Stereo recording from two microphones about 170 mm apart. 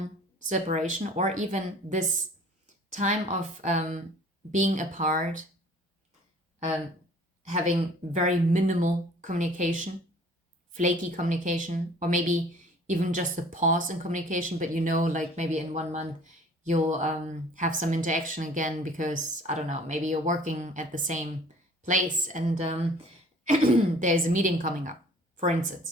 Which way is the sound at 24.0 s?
50° right (ahead or behind).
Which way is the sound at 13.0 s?
50° right (ahead or behind).